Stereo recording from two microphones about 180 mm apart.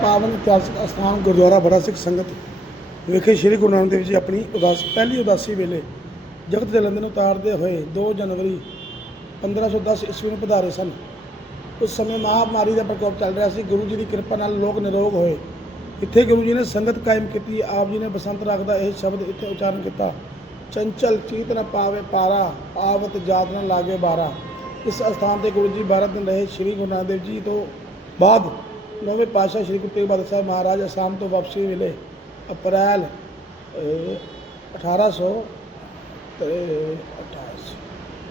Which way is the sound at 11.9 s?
35° left (ahead or behind).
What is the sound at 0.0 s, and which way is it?
A man's voice, 30° left (ahead or behind).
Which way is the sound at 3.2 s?
30° left (ahead or behind).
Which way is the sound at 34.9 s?
35° left (ahead or behind).